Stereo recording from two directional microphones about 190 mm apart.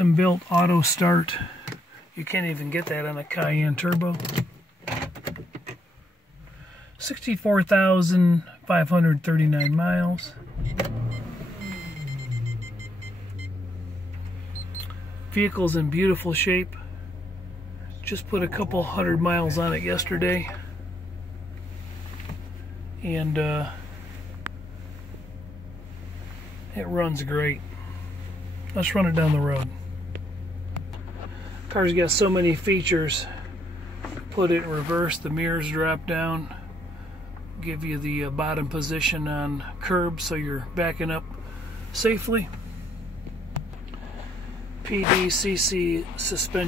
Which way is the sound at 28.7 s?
Centre (ahead or behind).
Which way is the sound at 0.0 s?
5° left (ahead or behind).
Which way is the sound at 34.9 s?
10° right (ahead or behind).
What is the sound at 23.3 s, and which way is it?
Speech, centre (ahead or behind).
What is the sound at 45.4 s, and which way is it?
Speech, centre (ahead or behind).